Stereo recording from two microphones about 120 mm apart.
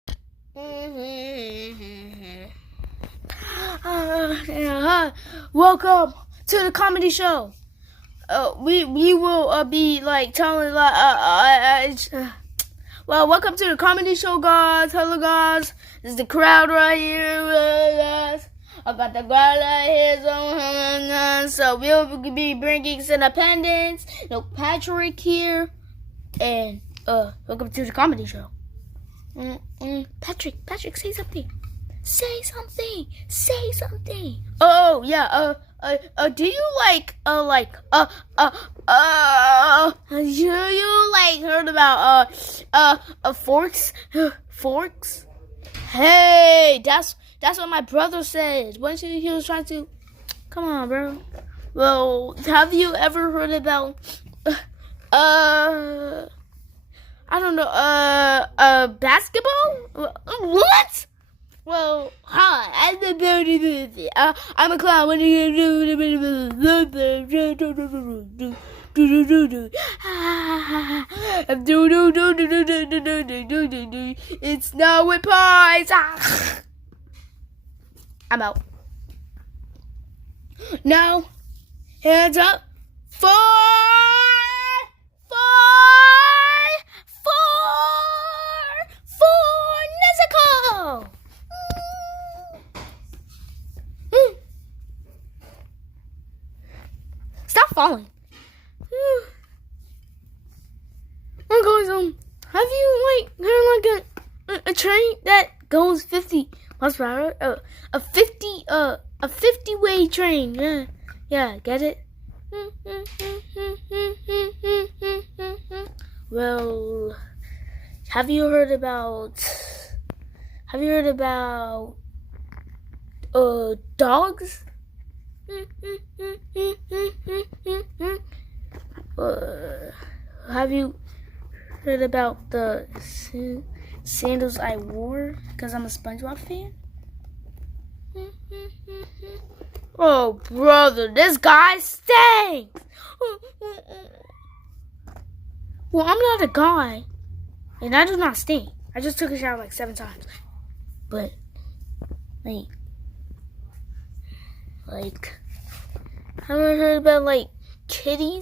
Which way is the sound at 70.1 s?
10° right (ahead or behind).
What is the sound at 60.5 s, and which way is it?
A woman's voice, 35° right (ahead or behind).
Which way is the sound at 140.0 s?
5° right (ahead or behind).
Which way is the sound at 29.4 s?
30° right (ahead or behind).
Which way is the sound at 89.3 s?
50° right (ahead or behind).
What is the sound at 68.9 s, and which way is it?
Speech, 50° right (ahead or behind).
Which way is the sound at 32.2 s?
Centre (ahead or behind).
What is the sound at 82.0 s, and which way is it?
A woman's voice, 65° right (ahead or behind).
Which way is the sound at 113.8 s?
20° right (ahead or behind).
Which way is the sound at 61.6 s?
50° right (ahead or behind).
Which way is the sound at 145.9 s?
5° right (ahead or behind).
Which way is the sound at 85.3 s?
30° right (ahead or behind).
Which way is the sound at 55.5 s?
20° right (ahead or behind).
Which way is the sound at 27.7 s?
15° right (ahead or behind).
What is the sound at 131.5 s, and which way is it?
Speech, 15° right (ahead or behind).